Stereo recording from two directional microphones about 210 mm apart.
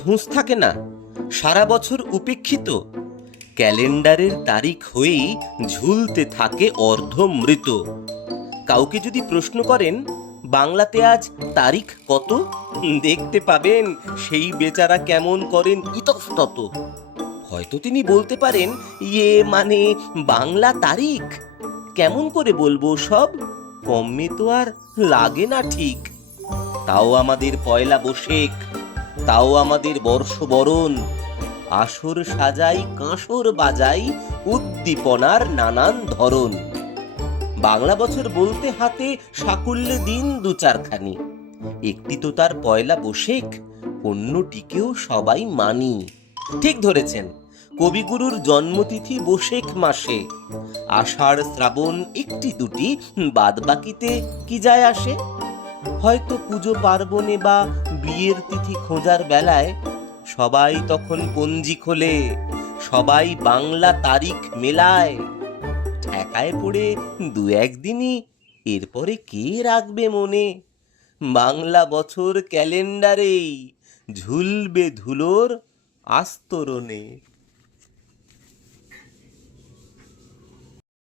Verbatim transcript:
হুঁশ থাকে না, সারা বছর উপেক্ষিত, ক্যালেন্ডারের তারিখ হয়েই ঝুলতে থাকে অর্ধমৃত। কাউকে যদি প্রশ্ন করেন বাংলাতে আজ তারিখ কত, দেখতে পাবেন সেই বেচারা কেমন করেন ইতস্তত। হয়তো তিনি বলতে পারেন, ইয়ে মানে বাংলা তারিখ কেমন করে বলবো সব, কমে তো আর লাগে না ঠিক। তাও আমাদের পয়লা বৈশাখ, তাও আমাদের বর্ষবরণ, আসর সাজাই কাঁসর বাজাই উদ্দীপনার নানান ধরন। বাংলা বছর বলতে হাতে সাকুল্যে দিন দু চারখানি, একটি তো তার পয়লা বৈশাখ, অন্যটিকেও সবাই মানি। ঠিক ধরেছেন, কবিগুরুর জন্মতিথি বৈশাখ মাসে, আষাঢ় শ্রাবণ একটি দুটি, বাদ বাকিতে কি যায় আসে। হয়তো পুজো পার্বণে বা বিয়ের তিথি খোঁজার বেলায় সবাই তখন পঞ্জি খোলে, সবাই বাংলা তারিখ মেলায়। ঠেকায় পড়ে দু একদিনই, এরপরে কে রাখবে মনে, বাংলা বছর ক্যালেন্ডারেই ঝুলবে ধুলোর আস্তরণে।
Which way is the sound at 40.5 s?
30° left (ahead or behind).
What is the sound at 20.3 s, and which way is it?
Speech, 40° left (ahead or behind).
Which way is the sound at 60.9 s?
35° left (ahead or behind).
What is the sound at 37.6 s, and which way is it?
Speech, 35° left (ahead or behind).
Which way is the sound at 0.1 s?
35° left (ahead or behind).